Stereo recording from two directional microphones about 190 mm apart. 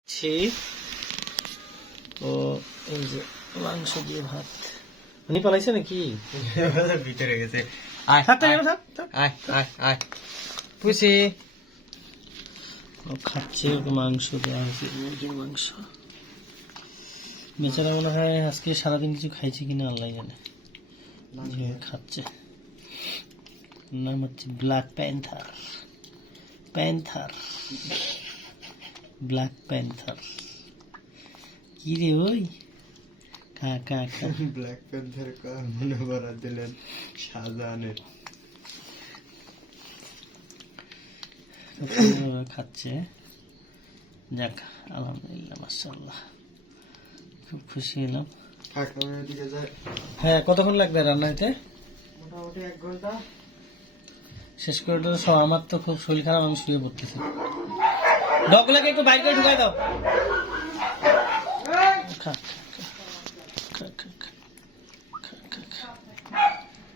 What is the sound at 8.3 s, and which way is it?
Speech, 10° left (ahead or behind).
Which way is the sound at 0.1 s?
Centre (ahead or behind).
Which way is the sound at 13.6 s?
35° left (ahead or behind).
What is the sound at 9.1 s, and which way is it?
Speech, 50° left (ahead or behind).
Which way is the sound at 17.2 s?
50° left (ahead or behind).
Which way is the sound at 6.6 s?
60° left (ahead or behind).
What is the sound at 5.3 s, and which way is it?
Speech, centre (ahead or behind).